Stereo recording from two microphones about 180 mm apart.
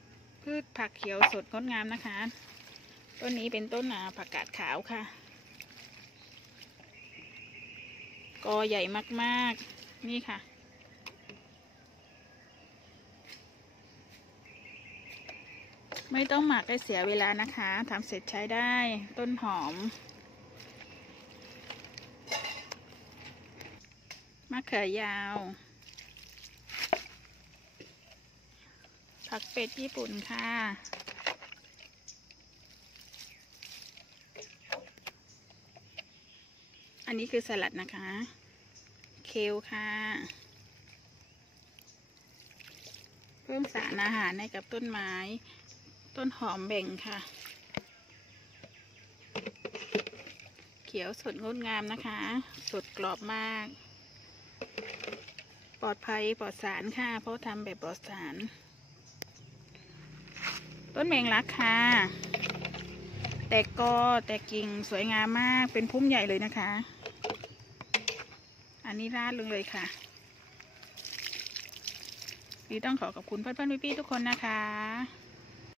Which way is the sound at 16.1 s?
30° left (ahead or behind).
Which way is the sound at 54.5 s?
40° left (ahead or behind).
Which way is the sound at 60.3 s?
15° right (ahead or behind).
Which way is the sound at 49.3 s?
45° left (ahead or behind).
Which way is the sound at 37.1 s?
5° left (ahead or behind).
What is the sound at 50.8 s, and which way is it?
Speech, centre (ahead or behind).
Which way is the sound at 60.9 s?
5° left (ahead or behind).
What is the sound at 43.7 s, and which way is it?
Speech, 10° left (ahead or behind).